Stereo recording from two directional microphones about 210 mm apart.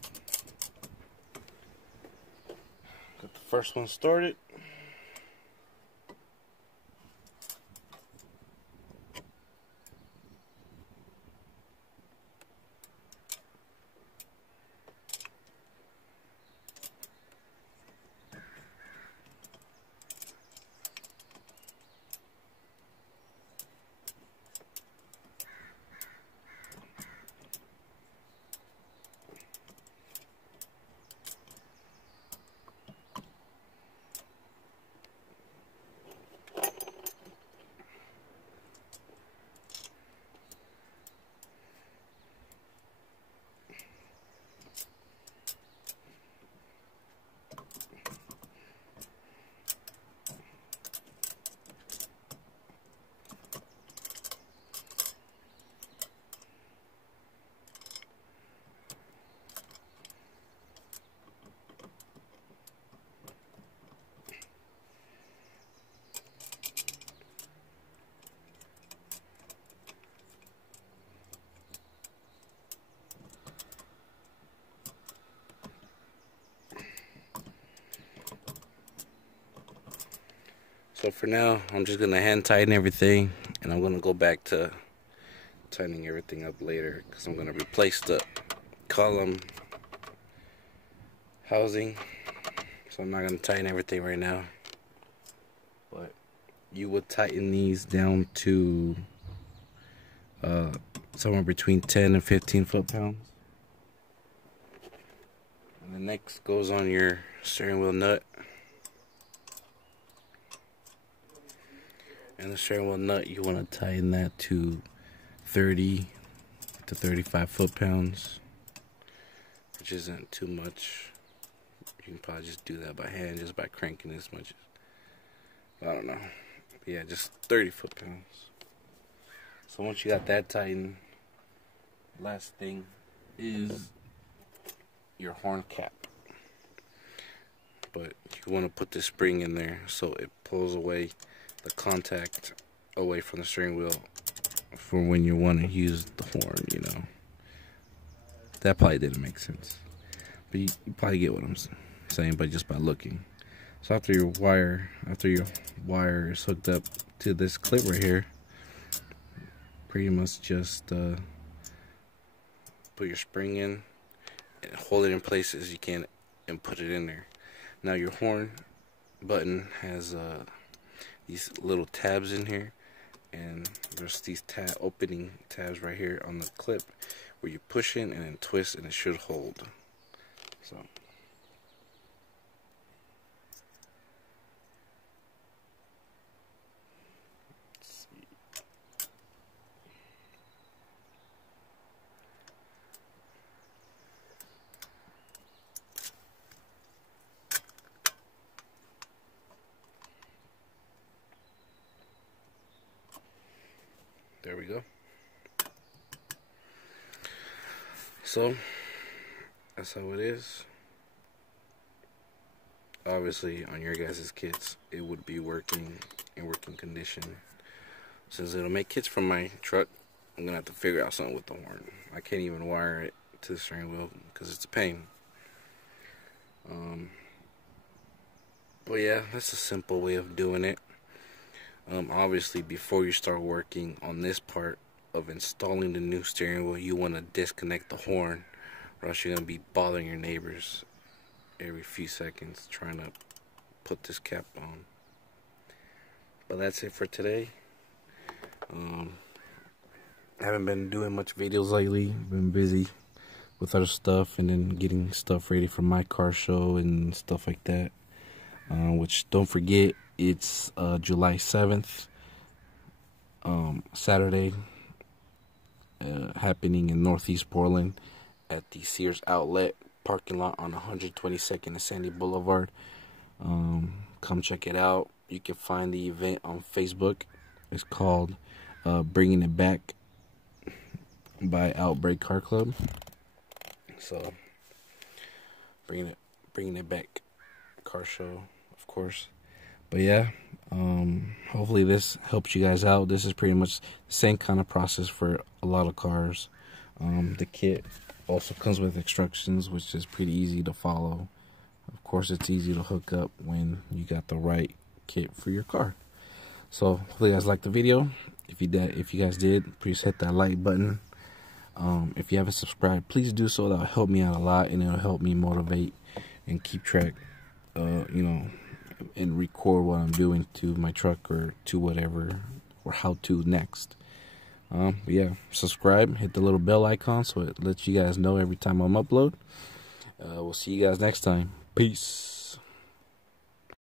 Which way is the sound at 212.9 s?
50° left (ahead or behind).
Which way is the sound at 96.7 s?
45° left (ahead or behind).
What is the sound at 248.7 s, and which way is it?
Speech, 45° left (ahead or behind).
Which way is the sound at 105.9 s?
35° left (ahead or behind).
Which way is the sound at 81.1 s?
50° left (ahead or behind).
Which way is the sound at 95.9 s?
30° left (ahead or behind).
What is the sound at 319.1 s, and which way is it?
Speech, 25° left (ahead or behind).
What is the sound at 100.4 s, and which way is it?
Speech, 50° left (ahead or behind).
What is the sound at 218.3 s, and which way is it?
Speech, 50° left (ahead or behind).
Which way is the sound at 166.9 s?
50° left (ahead or behind).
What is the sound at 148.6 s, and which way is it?
Speech, 50° left (ahead or behind).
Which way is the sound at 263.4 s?
35° left (ahead or behind).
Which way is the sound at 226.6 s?
45° left (ahead or behind).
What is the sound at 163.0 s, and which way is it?
Speech, 50° left (ahead or behind).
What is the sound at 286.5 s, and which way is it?
Speech, 30° left (ahead or behind).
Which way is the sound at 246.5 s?
50° left (ahead or behind).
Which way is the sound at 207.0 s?
50° left (ahead or behind).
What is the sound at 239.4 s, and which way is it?
Speech, 50° left (ahead or behind).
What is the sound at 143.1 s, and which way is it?
Speech, 50° left (ahead or behind).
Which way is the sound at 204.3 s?
45° left (ahead or behind).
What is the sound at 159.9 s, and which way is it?
Speech, 50° left (ahead or behind).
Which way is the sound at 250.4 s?
15° left (ahead or behind).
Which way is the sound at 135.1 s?
20° left (ahead or behind).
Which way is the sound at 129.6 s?
40° left (ahead or behind).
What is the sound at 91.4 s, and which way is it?
Speech, 45° left (ahead or behind).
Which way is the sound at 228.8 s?
50° left (ahead or behind).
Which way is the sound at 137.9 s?
50° left (ahead or behind).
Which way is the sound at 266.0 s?
25° left (ahead or behind).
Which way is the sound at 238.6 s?
50° left (ahead or behind).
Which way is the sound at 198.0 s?
5° left (ahead or behind).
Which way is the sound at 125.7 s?
45° left (ahead or behind).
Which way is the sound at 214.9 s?
50° left (ahead or behind).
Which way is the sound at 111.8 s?
50° left (ahead or behind).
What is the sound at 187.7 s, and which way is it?
Whispering, 45° left (ahead or behind).